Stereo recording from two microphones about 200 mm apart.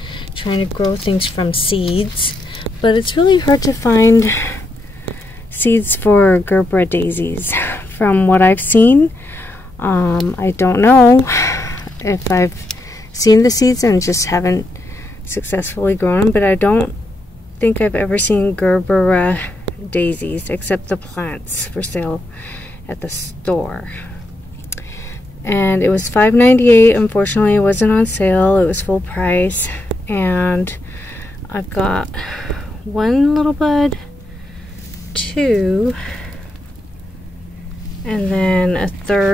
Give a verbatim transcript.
trying to grow things from seeds, but it's really hard to find seeds for Gerbera daisies. From what I've seen, um, I don't know if I've seen the seeds and just haven't successfully grown them, but I don't think I've ever seen Gerbera daisies except the plants for sale at the store. And it was five ninety-eight. Unfortunately, it wasn't on sale. It was full price. And I've got one little bud, two, and then a third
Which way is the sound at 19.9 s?
10° left (ahead or behind).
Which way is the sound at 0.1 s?
25° left (ahead or behind).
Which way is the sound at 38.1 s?
5° left (ahead or behind).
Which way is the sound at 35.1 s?
5° left (ahead or behind).